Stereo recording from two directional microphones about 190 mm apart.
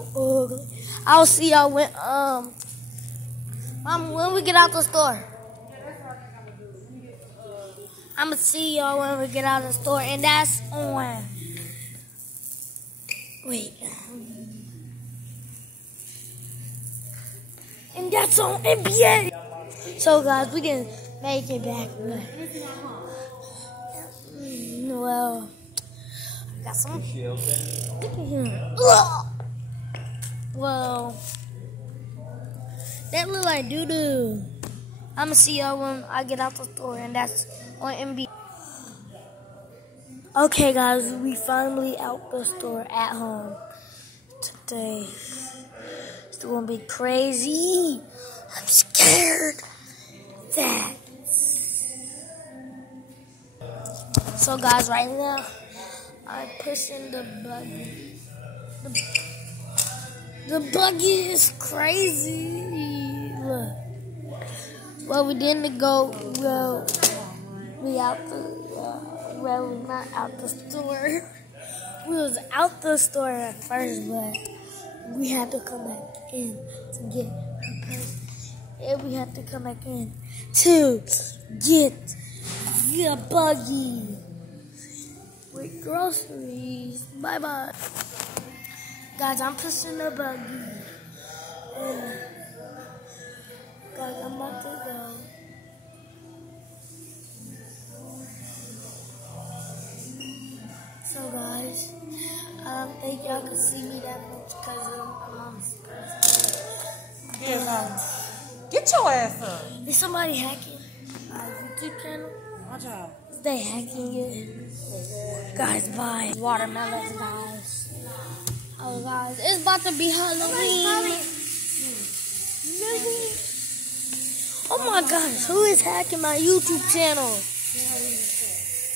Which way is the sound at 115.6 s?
Centre (ahead or behind).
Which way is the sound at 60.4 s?
20° left (ahead or behind).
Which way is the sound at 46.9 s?
15° left (ahead or behind).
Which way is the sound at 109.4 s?
10° left (ahead or behind).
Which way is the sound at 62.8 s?
30° left (ahead or behind).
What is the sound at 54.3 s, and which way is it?
A child's voice, 10° left (ahead or behind).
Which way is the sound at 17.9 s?
5° left (ahead or behind).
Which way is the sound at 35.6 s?
5° left (ahead or behind).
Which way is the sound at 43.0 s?
15° left (ahead or behind).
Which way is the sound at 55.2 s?
25° left (ahead or behind).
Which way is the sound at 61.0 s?
30° left (ahead or behind).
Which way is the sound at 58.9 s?
40° left (ahead or behind).